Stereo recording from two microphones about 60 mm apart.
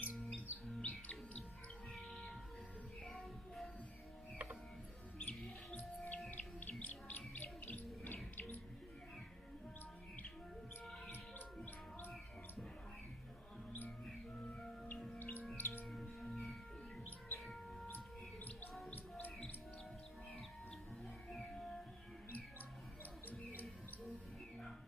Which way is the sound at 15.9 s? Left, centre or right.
Centre.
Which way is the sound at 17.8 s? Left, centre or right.
Left.